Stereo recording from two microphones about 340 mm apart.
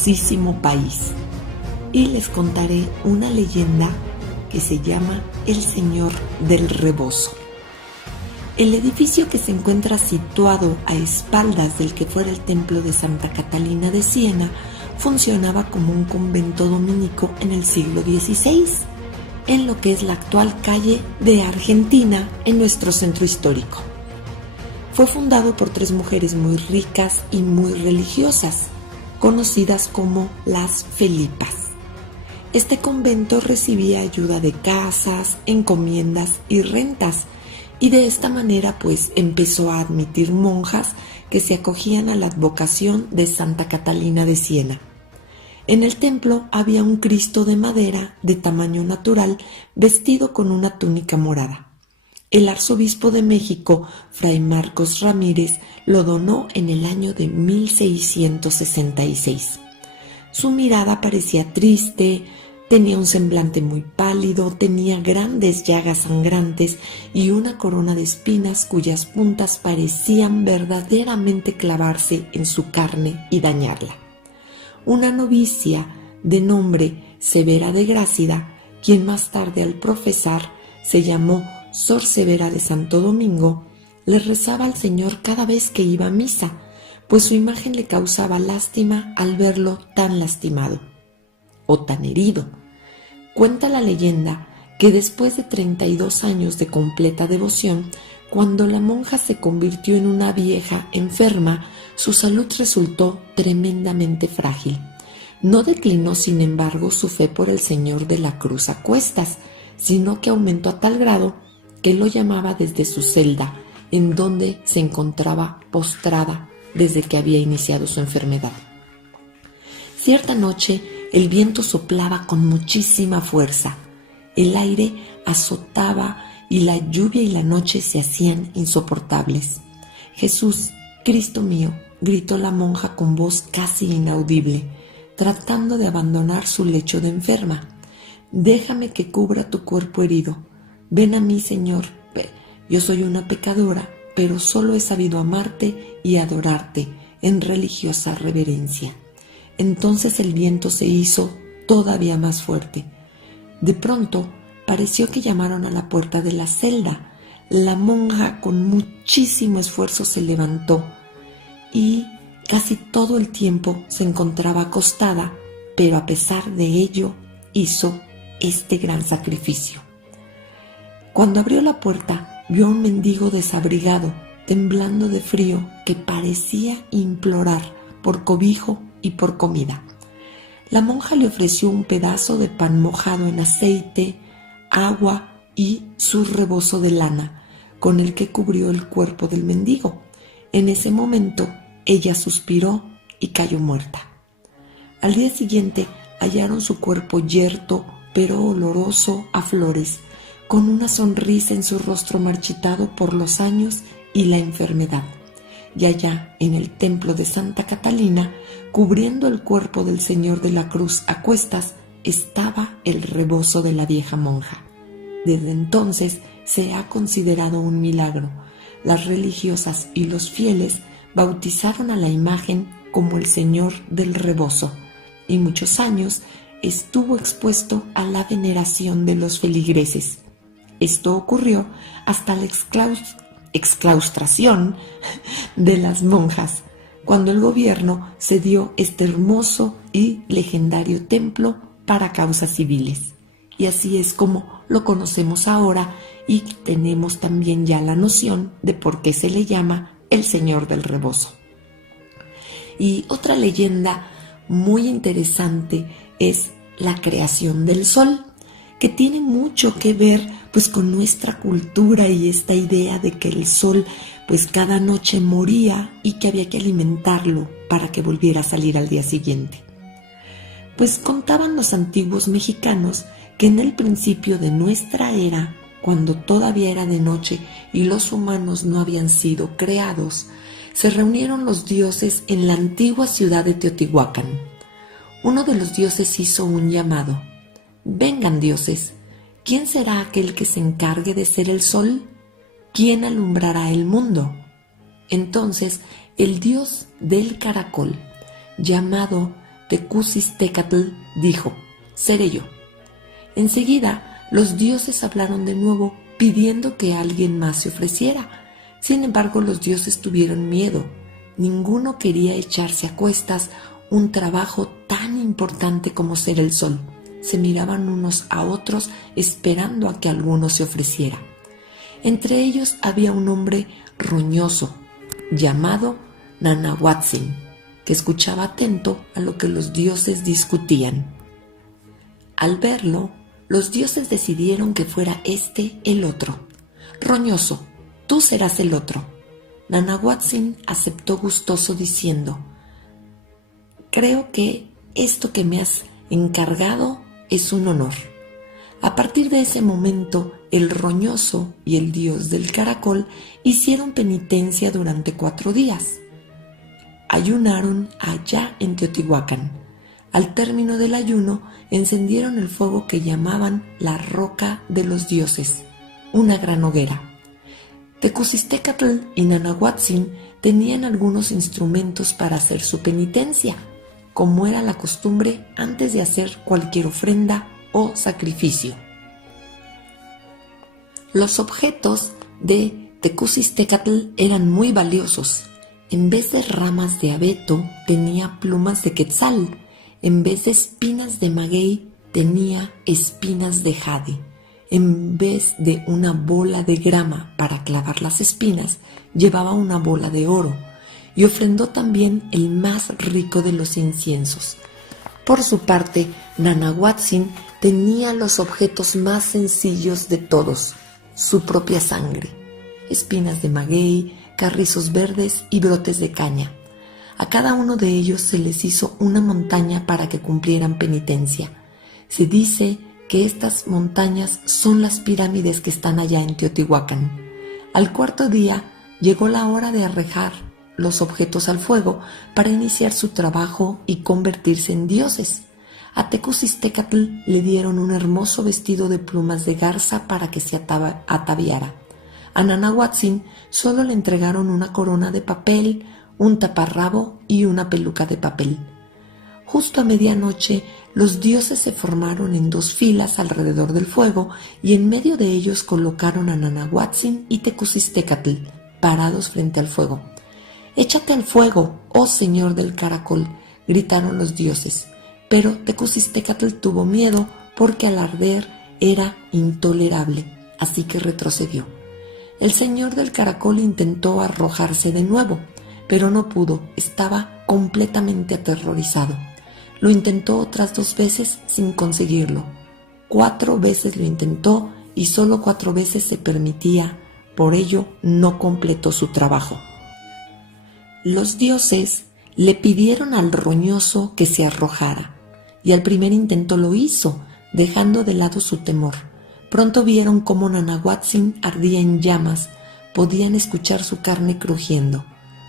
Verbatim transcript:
país. Y les contaré una leyenda que se llama El Señor del Rebozo. El edificio, que se encuentra situado a espaldas del que fuera el templo de Santa Catalina de Siena, funcionaba como un convento dominico en el siglo dieciséis, en lo que es la actual calle de Argentina, en nuestro centro histórico. Fue fundado por tres mujeres muy ricas y muy religiosas, conocidas como las Felipas. Este convento recibía ayuda de casas, encomiendas y rentas, y de esta manera pues empezó a admitir monjas que se acogían a la advocación de Santa Catalina de Siena. En el templo había un Cristo de madera de tamaño natural, vestido con una túnica morada. El arzobispo de México, Fray Marcos Ramírez, lo donó en el año de mil seiscientos sesenta y seis. Su mirada parecía triste, tenía un semblante muy pálido, tenía grandes llagas sangrantes y una corona de espinas cuyas puntas parecían verdaderamente clavarse en su carne y dañarla. Una novicia de nombre Severa de Grácida, quien más tarde al profesar se llamó Sor Severa de Santo Domingo, le rezaba al Señor cada vez que iba a misa, pues su imagen le causaba lástima al verlo tan lastimado o tan herido. Cuenta la leyenda que después de treinta y dos años de completa devoción, cuando la monja se convirtió en una vieja enferma, su salud resultó tremendamente frágil. No declinó, sin embargo, su fe por el Señor de la Cruz a cuestas, sino que aumentó a tal grado que lo llamaba desde su celda, en donde se encontraba postrada desde que había iniciado su enfermedad. Cierta noche, el viento soplaba con muchísima fuerza, el aire azotaba y la lluvia y la noche se hacían insoportables. «Jesús, Cristo mío», gritó la monja con voz casi inaudible, tratando de abandonar su lecho de enferma. «Déjame que cubra tu cuerpo herido. Ven a mí, Señor. Yo soy una pecadora, pero solo he sabido amarte y adorarte en religiosa reverencia». Entonces el viento se hizo todavía más fuerte. De pronto pareció que llamaron a la puerta de la celda. La monja con muchísimo esfuerzo se levantó y casi todo el tiempo se encontraba acostada, pero a pesar de ello hizo este gran sacrificio. Cuando abrió la puerta, vio a un mendigo desabrigado, temblando de frío, que parecía implorar por cobijo y por comida. La monja le ofreció un pedazo de pan mojado en aceite, agua y su rebozo de lana, con el que cubrió el cuerpo del mendigo. En ese momento, ella suspiró y cayó muerta. Al día siguiente, hallaron su cuerpo yerto, pero oloroso a flores, con una sonrisa en su rostro marchitado por los años y la enfermedad. Y allá, en el templo de Santa Catalina, cubriendo el cuerpo del Señor de la Cruz a cuestas, estaba el rebozo de la vieja monja. Desde entonces se ha considerado un milagro. Las religiosas y los fieles bautizaron a la imagen como el Señor del Rebozo, y muchos años estuvo expuesto a la veneración de los feligreses. Esto ocurrió hasta la exclaus- exclaustración de las monjas, cuando el gobierno cedió este hermoso y legendario templo para causas civiles. Y así es como lo conocemos ahora, y tenemos también ya la noción de por qué se le llama el Señor del Rebozo. Y otra leyenda muy interesante es la creación del sol. que tiene mucho que ver pues con nuestra cultura y esta idea de que el sol pues cada noche moría y que había que alimentarlo para que volviera a salir al día siguiente. Pues contaban los antiguos mexicanos que en el principio de nuestra era, cuando todavía era de noche y los humanos no habían sido creados, se reunieron los dioses en la antigua ciudad de Teotihuacán. Uno de los dioses hizo un llamado: «Vengan, dioses, ¿quién será aquel que se encargue de ser el sol? ¿Quién alumbrará el mundo?». Entonces el dios del caracol, llamado Tecuzistecatl, dijo: «Seré yo». Enseguida los dioses hablaron de nuevo pidiendo que alguien más se ofreciera. Sin embargo, los dioses tuvieron miedo. Ninguno quería echarse a cuestas un trabajo tan importante como ser el sol. Se miraban unos a otros esperando a que alguno se ofreciera. Entre ellos había un hombre roñoso llamado Nanahuatzin, que escuchaba atento a lo que los dioses discutían. Al verlo, los dioses decidieron que fuera este el otro. «Roñoso, tú serás el otro». Nanahuatzin aceptó gustoso diciendo: «Creo que esto que me has encargado es un honor». A partir de ese momento, el roñoso y el dios del caracol hicieron penitencia durante cuatro días. Ayunaron allá en Teotihuacán. Al término del ayuno, encendieron el fuego que llamaban la roca de los dioses, una gran hoguera. Tecuzistecatl y Nanahuatzin tenían algunos instrumentos para hacer su penitencia, como era la costumbre antes de hacer cualquier ofrenda o sacrificio. Los objetos de Tecuzistecatl eran muy valiosos. En vez de ramas de abeto, tenía plumas de quetzal. En vez de espinas de maguey, tenía espinas de jade. En vez de una bola de grama para clavar las espinas, llevaba una bola de oro. Y ofrendó también el más rico de los inciensos. Por su parte, Nanahuatzin tenía los objetos más sencillos de todos: su propia sangre, espinas de maguey, carrizos verdes y brotes de caña. A cada uno de ellos se les hizo una montaña para que cumplieran penitencia. Se dice que estas montañas son las pirámides que están allá en Teotihuacán. Al cuarto día llegó la hora de arrojar los objetos al fuego para iniciar su trabajo y convertirse en dioses. A Tecuzistecatl le dieron un hermoso vestido de plumas de garza para que se ataba, ataviara. A Nanahuatzin solo le entregaron una corona de papel, un taparrabo y una peluca de papel. Justo a medianoche, los dioses se formaron en dos filas alrededor del fuego y en medio de ellos colocaron a Nanahuatzin y Tecuzistecatl, parados frente al fuego. «Échate al fuego, oh señor del caracol», gritaron los dioses. Pero Tecuzistecatl tuvo miedo porque al arder era intolerable, así que retrocedió. El señor del caracol intentó arrojarse de nuevo, pero no pudo, estaba completamente aterrorizado. Lo intentó otras dos veces sin conseguirlo. Cuatro veces lo intentó y solo cuatro veces se permitía, por ello no completó su trabajo. Los dioses le pidieron al roñoso que se arrojara, y al primer intento lo hizo, dejando de lado su temor. Pronto vieron cómo Nanahuatzin ardía en llamas, podían escuchar su carne crujiendo.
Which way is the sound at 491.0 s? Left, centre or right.
Centre.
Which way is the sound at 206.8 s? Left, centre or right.
Centre.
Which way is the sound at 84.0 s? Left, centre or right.
Centre.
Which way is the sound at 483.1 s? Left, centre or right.
Centre.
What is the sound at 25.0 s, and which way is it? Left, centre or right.
Speech, centre.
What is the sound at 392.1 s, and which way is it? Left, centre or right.
Speech, centre.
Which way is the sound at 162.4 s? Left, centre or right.
Centre.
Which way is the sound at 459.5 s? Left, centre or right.
Centre.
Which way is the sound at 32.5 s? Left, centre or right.
Centre.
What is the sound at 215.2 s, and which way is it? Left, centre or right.
Speech, centre.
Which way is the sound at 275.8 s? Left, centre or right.
Centre.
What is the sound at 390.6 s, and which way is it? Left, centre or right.
Music, centre.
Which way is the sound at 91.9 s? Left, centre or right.
Centre.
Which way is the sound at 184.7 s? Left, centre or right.
Centre.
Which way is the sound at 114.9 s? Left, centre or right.
Centre.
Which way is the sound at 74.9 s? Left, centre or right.
Centre.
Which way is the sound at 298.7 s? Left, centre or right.
Centre.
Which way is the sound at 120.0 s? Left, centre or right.
Centre.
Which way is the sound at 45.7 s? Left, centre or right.
Centre.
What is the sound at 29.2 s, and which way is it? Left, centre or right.
Speech, centre.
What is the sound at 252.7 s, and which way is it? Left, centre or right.
Speech, centre.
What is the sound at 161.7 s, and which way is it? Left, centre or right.
Music, centre.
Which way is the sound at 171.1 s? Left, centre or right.
Centre.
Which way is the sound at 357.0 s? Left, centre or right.
Centre.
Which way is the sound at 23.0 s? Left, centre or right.
Centre.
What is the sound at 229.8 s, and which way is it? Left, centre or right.
A woman's voice, centre.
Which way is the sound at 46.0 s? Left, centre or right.
Centre.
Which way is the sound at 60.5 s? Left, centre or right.
Centre.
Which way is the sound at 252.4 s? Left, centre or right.
Centre.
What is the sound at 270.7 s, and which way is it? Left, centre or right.
Speech, centre.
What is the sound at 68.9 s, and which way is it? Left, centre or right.
Music, centre.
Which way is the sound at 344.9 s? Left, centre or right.
Centre.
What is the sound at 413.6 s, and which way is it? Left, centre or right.
Speech, centre.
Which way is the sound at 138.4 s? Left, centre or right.
Centre.